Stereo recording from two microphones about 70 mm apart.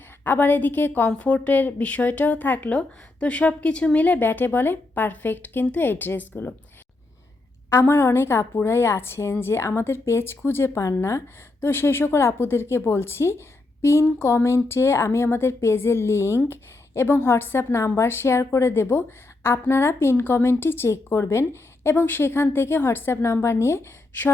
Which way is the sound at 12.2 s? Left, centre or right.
Left.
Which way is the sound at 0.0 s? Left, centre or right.
Left.